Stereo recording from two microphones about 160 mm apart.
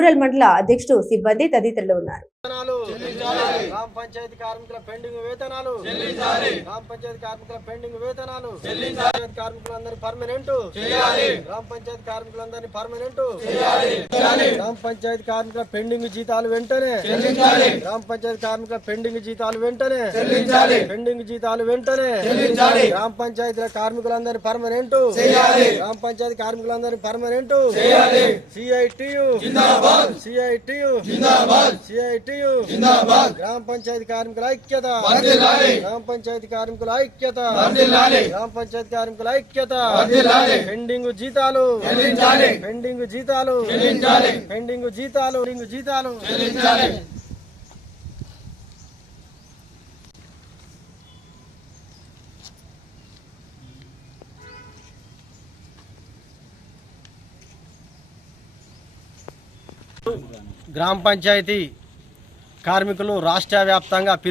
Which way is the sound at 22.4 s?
Centre (ahead or behind).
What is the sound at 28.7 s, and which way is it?
Speech, 60° right (ahead or behind).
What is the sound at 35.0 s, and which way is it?
Speech, 30° right (ahead or behind).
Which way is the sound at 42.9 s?
15° left (ahead or behind).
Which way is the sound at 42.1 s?
15° left (ahead or behind).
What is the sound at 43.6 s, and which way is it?
Chant, 30° left (ahead or behind).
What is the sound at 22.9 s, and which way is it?
Speech, 15° right (ahead or behind).